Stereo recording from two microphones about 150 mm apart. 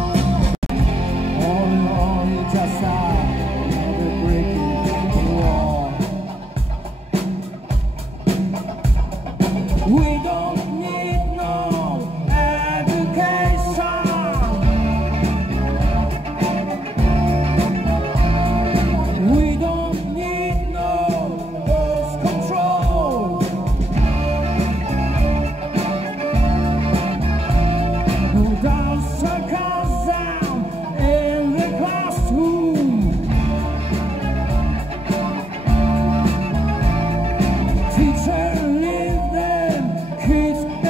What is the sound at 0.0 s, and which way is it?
Music, 40° right (ahead or behind).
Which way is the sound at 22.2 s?
45° right (ahead or behind).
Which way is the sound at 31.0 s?
40° right (ahead or behind).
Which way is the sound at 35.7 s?
40° right (ahead or behind).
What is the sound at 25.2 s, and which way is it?
Music, 45° right (ahead or behind).